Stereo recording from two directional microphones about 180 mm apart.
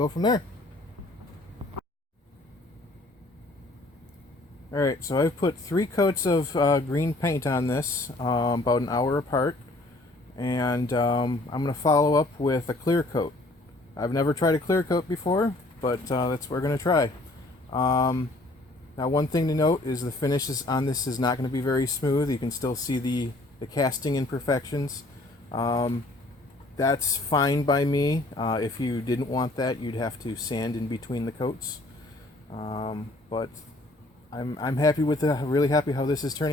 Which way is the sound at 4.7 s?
20° left (ahead or behind).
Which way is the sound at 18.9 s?
20° left (ahead or behind).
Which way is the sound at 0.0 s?
20° left (ahead or behind).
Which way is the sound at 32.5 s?
35° left (ahead or behind).